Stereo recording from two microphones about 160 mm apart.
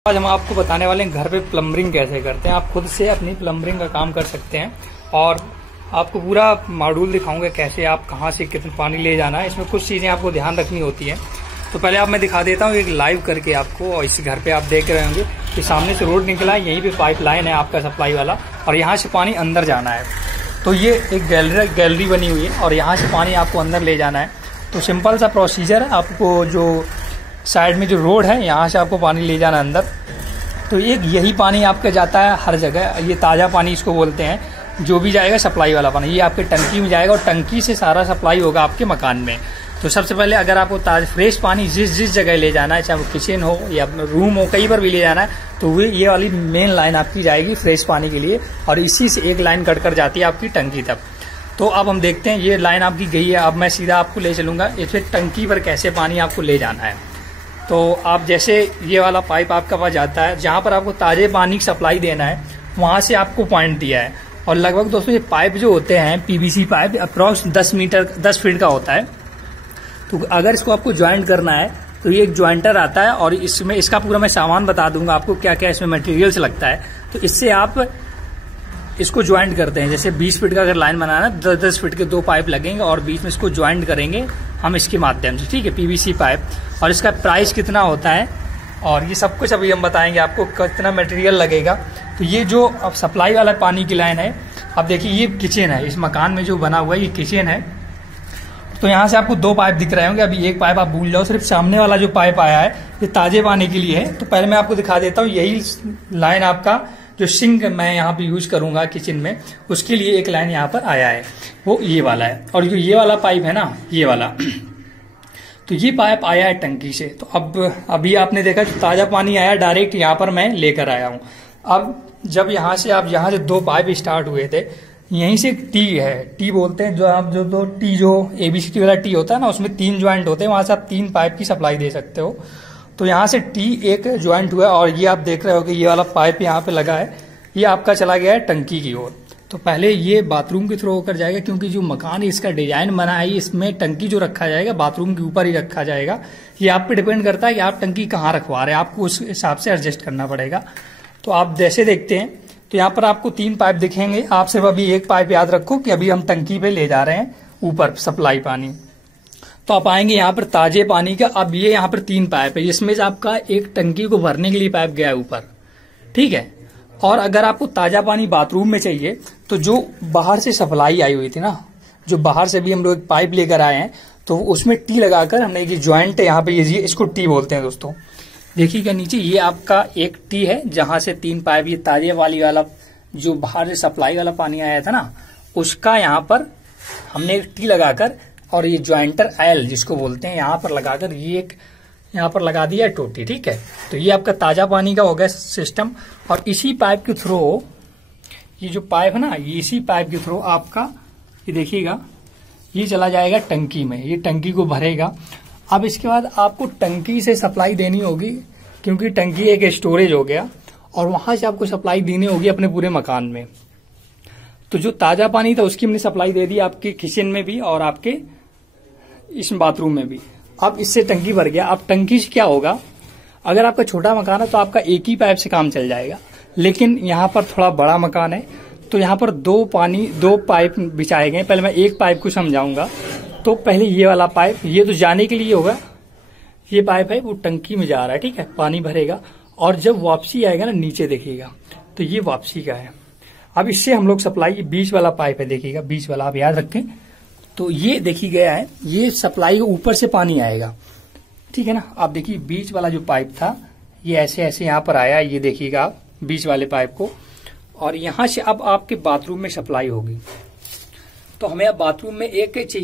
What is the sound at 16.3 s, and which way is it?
A man's voice, 15° left (ahead or behind).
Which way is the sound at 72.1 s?
15° left (ahead or behind).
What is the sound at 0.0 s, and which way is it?
A man's voice, 5° left (ahead or behind).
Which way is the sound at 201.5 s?
5° right (ahead or behind).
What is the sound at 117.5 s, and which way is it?
Speech, 10° left (ahead or behind).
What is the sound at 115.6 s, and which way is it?
Speech, centre (ahead or behind).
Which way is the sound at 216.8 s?
10° right (ahead or behind).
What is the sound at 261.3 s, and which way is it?
Speech, 5° right (ahead or behind).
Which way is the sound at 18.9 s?
Centre (ahead or behind).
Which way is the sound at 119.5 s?
10° left (ahead or behind).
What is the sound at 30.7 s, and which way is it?
Speech, 15° left (ahead or behind).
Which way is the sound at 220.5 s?
20° right (ahead or behind).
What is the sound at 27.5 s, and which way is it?
Speech, centre (ahead or behind).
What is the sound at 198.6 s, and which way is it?
Speech, 5° right (ahead or behind).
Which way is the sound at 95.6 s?
Centre (ahead or behind).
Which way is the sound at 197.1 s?
20° right (ahead or behind).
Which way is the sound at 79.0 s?
15° left (ahead or behind).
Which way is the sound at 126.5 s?
30° right (ahead or behind).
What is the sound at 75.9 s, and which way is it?
Speech, centre (ahead or behind).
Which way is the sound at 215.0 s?
10° right (ahead or behind).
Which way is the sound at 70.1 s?
15° left (ahead or behind).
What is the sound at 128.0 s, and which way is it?
Speech, 10° right (ahead or behind).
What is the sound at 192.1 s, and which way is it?
A woman's voice, 10° right (ahead or behind).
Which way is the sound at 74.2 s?
10° left (ahead or behind).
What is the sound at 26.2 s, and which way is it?
Speech, 20° left (ahead or behind).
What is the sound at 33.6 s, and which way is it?
Speech, centre (ahead or behind).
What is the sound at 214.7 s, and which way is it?
Speech, 10° right (ahead or behind).